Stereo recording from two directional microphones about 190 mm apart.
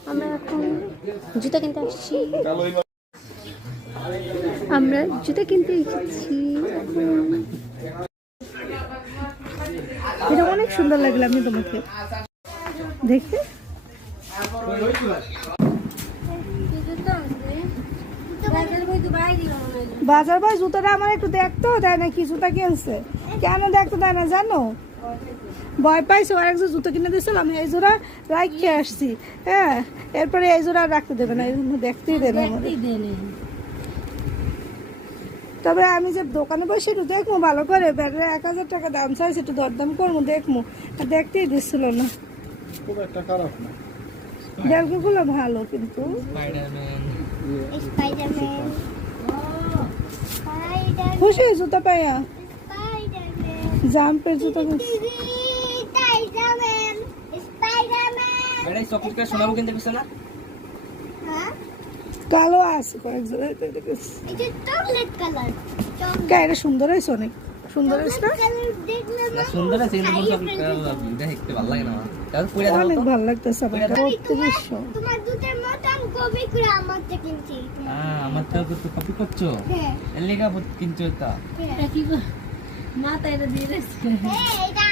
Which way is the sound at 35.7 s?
15° left (ahead or behind).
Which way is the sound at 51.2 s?
25° left (ahead or behind).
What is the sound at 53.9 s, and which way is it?
Speech, 25° left (ahead or behind).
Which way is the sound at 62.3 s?
25° left (ahead or behind).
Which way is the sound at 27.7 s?
10° left (ahead or behind).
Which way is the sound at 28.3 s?
Centre (ahead or behind).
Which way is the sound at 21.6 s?
10° left (ahead or behind).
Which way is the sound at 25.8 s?
30° left (ahead or behind).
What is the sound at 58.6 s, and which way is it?
Speech, 25° left (ahead or behind).